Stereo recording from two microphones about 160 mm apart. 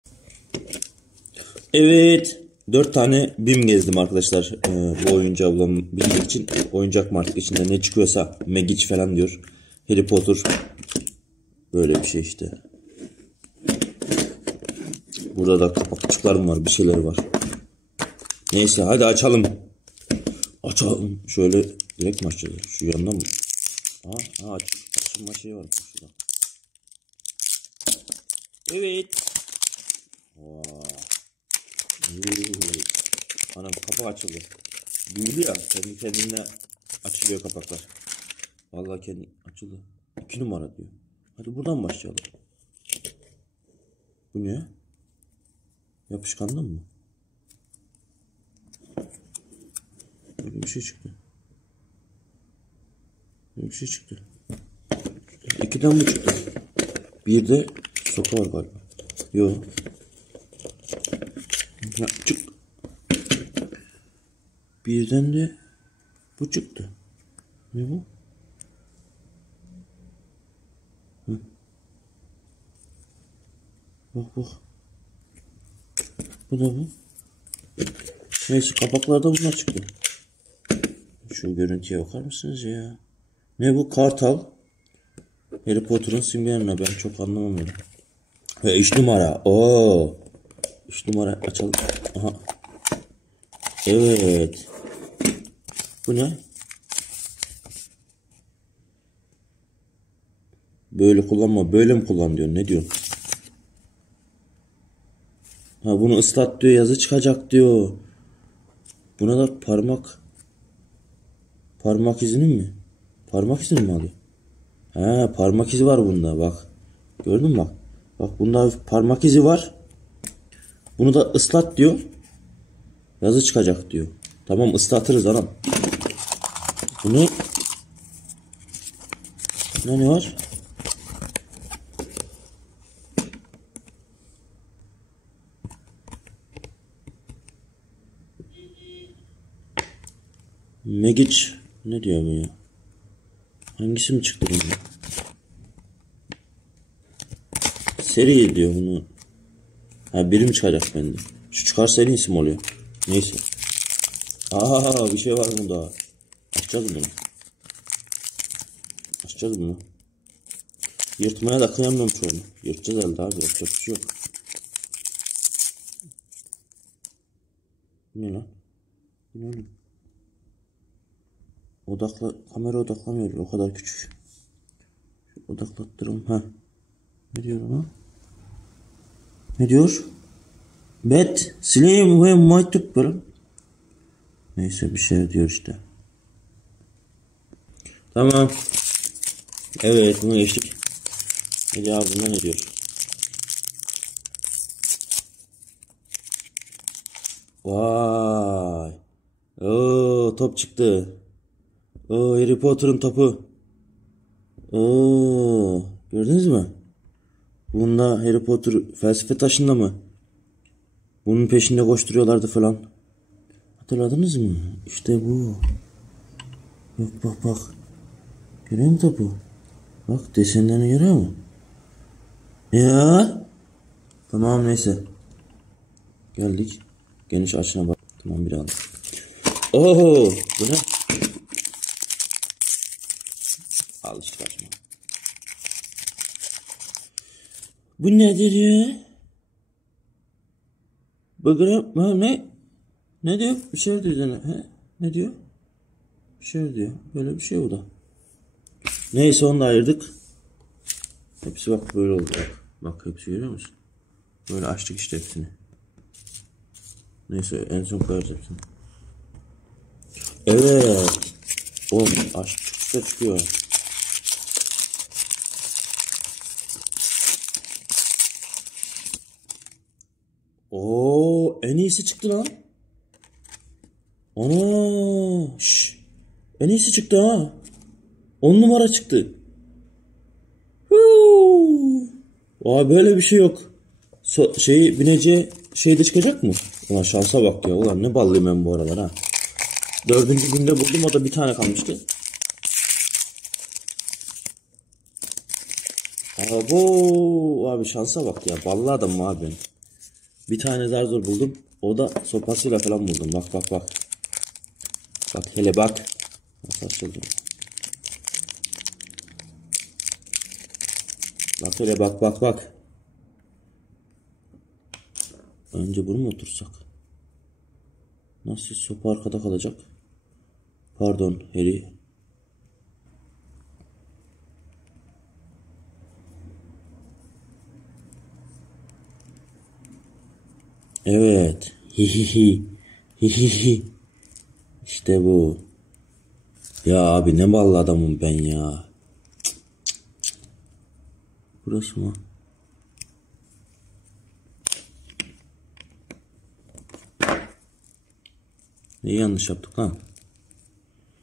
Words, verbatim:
Evet. dört tane BİM gezdim arkadaşlar. Ee, bu oyuncağı bulabilmek için. Oyuncak market içinde ne çıkıyorsa. Magic falan diyor. Harry Potter. Böyle bir şey işte. Burada da kapakçıklar mı var? Bir şeyler var. Neyse hadi açalım. Açalım. Şöyle direkt mi açacağız? Şu yandan mı? Ha, ha aç. Açılma şey var. Şurada. Evet. Wow. Anam kapak açıldı. Büyülü ya. Kendi kendine açılıyor kapaklar. Vallahi kendi açıldı. iki numara diyor. Hadi buradan başlayalım. Bu ne? Yapışkanlı mı? Böyle bir şey çıktı. Böyle bir şey çıktı. İkiden bu çıktı. Bir de soka var galiba. Yok. Ya çık. Birden de bu çıktı. Ne bu? Hı. Bak bak. Bu da bu. Neyse kapaklarda bunlar çıktı. Şu görüntüye bakar mısınız ya? Ne bu? Kartal. Harry Potter'ın simgelerine ben çok anlamıyorum. Ve üç numara. Oo. üç numara açalım. Aha. Evet. Bu ne? Böyle kullanma. Böyle mi kullan diyor. Ne diyor? Ha bunu ıslat diyor. Yazı çıkacak diyor. Buna da parmak. Parmak izinin mi? Parmak izini mi alıyor? Ha parmak izi var bunda bak. Gördün mü bak. Bak bunda parmak izi var. Bunu da ıslat diyor. Yazı çıkacak diyor. Tamam ıslatırız anam. Bunu ne ne var? Magic ne diyor bu ya? Hangisi mi çıktı bunun? Seri diyor bunu. Ha biri mi çıkacak bende? Şu çıkarsa en iyisi mi oluyor? Neyse. Aa bir şey var bunda. Açacağız bunu. Açacağız bunu. Yırtmaya da kıyamıyorum çoğunu. Yırtacağız elde abi. Yapacak bir şey yok. Ne lan? Ne lan? Odakla, kamera odaklamıyor. O kadar küçük. Odaklattıralım. Ha. Ne diyor ona? Ne diyor? Bet sileyim ve maytık böyle. Neyse bir şey diyor işte. Tamam. Evet bunu geçtik. Cevabında ne diyor? Vay. Oo, top çıktı. Oo, Harry Potter'ın topu. Oo, gördünüz mü? Bunda Harry Potter felsefe taşında mı? Bunun peşinde koşturuyorlardı falan. Hatırladınız mı? İşte bu. Bak bak bak. Görüyor musun topu? Bak desenlerini görüyor musun? Ya. Tamam neyse. Geldik. Geniş açına bak. Tamam bir aldım. Oho. Bu ne? Al işte açma. Bu nedir ya? Bakın ne? Ne diyor? Bir şey diyor. He? Ne diyor? Bir şey diyor. Böyle bir şey bu da. Neyse onu da ayırdık. Hepsi bak böyle oldu. Bak, bak hepsi görüyor musun? Böyle açtık işte hepsini. Neyse en son koyarız hepsini. Evet. Oğlum açtık da çıkıyor. Oo, en iyisi çıktı lan. Ana, şş. En iyisi çıktı ha. On numara çıktı. Aa, böyle bir şey yok. So şeyi binece şeyde çıkacak mı? Ulan şansa bak ya. Ulan ne ballıyım ben bu aralar ha. Dördüncü günde buldum, o da bir tane kalmıştı. Abo, abi şansa bak ya. Ballı adamım abi ben. Bir tane zar zor buldum. O da sopasıyla falan buldum. Bak bak bak. Bak hele bak. Nasıl açıldı? Bak hele bak bak bak. Önce bunu mu otursak? Nasıl sopa arkada kalacak? Pardon Harry. Evet. Hihihi. Hihihi. İşte bu. Ya abi ne ballı adamım ben ya. Cık cık cık. Burası mı? Neyi yanlış yaptık lan?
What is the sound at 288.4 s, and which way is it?
A man's voice, 20° left (ahead or behind).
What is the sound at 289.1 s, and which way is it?
Crumpling, 70° left (ahead or behind).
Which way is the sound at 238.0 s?
45° left (ahead or behind).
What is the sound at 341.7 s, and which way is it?
Speech, 40° left (ahead or behind).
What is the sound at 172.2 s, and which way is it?
Speech, 20° left (ahead or behind).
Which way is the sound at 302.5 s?
40° left (ahead or behind).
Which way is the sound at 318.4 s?
40° left (ahead or behind).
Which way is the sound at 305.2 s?
35° left (ahead or behind).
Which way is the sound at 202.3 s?
40° left (ahead or behind).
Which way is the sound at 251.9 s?
Centre (ahead or behind).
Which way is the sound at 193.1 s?
45° left (ahead or behind).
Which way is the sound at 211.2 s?
40° left (ahead or behind).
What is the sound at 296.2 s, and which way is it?
Crumpling, 50° left (ahead or behind).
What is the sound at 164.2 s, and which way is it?
Crumpling, 45° left (ahead or behind).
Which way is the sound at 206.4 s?
Centre (ahead or behind).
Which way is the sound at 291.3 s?
40° left (ahead or behind).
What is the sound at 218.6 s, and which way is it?
Speech, centre (ahead or behind).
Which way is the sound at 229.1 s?
40° left (ahead or behind).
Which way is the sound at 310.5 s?
55° left (ahead or behind).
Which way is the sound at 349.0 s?
40° left (ahead or behind).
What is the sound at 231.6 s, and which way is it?
Crumpling, 40° left (ahead or behind).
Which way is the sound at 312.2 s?
40° left (ahead or behind).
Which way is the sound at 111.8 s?
40° left (ahead or behind).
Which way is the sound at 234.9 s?
45° left (ahead or behind).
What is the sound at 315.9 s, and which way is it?
Speech, 45° left (ahead or behind).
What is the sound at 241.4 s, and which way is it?
Speech, 40° left (ahead or behind).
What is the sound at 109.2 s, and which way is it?
Speech, 40° left (ahead or behind).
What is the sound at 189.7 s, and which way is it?
Speech, 50° left (ahead or behind).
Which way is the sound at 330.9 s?
40° left (ahead or behind).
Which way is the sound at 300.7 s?
45° left (ahead or behind).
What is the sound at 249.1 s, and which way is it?
A man's voice, 45° left (ahead or behind).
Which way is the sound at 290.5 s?
60° left (ahead or behind).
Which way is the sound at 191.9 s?
30° left (ahead or behind).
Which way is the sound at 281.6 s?
20° left (ahead or behind).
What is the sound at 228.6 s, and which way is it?
Speech, centre (ahead or behind).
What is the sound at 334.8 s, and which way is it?
Speech, 40° left (ahead or behind).